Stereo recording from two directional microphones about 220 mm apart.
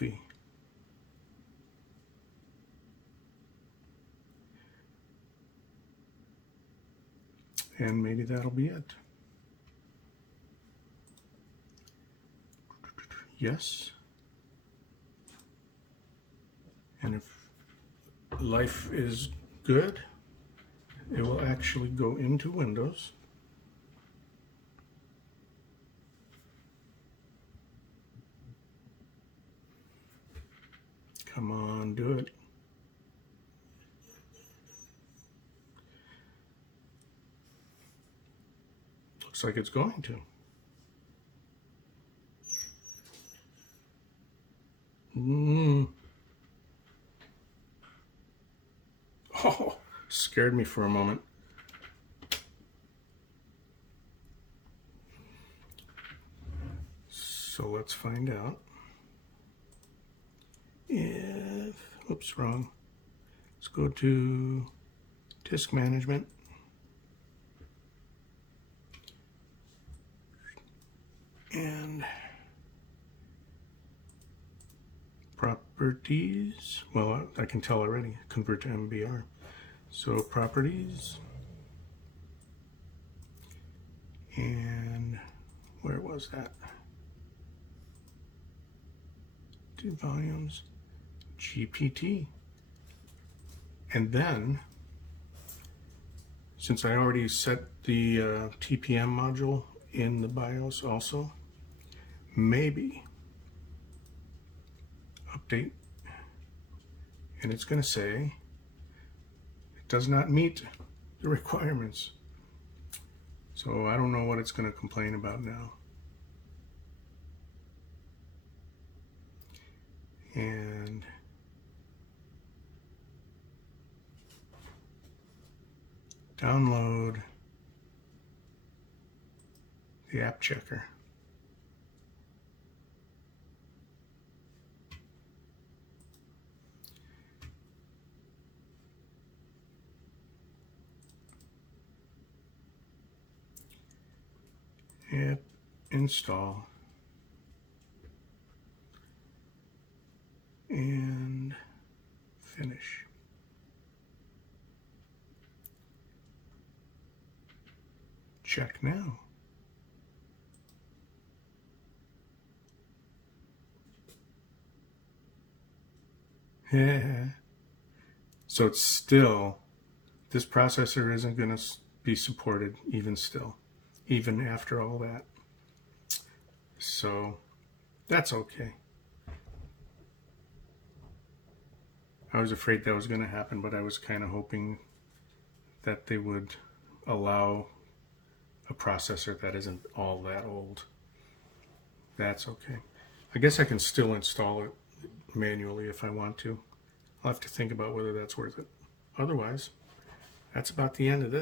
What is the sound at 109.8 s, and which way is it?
Speech, 45° left (ahead or behind).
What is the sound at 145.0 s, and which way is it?
Tick-tock, 45° left (ahead or behind).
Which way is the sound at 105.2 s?
50° left (ahead or behind).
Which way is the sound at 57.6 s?
50° left (ahead or behind).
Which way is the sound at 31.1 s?
50° left (ahead or behind).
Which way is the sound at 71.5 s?
45° left (ahead or behind).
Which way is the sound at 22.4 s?
50° left (ahead or behind).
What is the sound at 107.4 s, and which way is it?
Speech, 50° left (ahead or behind).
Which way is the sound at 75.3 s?
45° left (ahead or behind).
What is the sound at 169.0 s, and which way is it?
Speech, 50° left (ahead or behind).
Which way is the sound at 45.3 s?
50° left (ahead or behind).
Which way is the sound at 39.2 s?
50° left (ahead or behind).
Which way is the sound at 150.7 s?
50° left (ahead or behind).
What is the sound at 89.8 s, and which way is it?
Speech, 50° left (ahead or behind).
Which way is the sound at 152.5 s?
50° left (ahead or behind).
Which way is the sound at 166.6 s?
50° left (ahead or behind).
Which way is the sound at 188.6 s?
45° left (ahead or behind).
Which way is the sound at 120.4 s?
50° left (ahead or behind).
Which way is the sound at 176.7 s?
50° left (ahead or behind).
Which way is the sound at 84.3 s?
50° left (ahead or behind).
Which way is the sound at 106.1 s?
50° left (ahead or behind).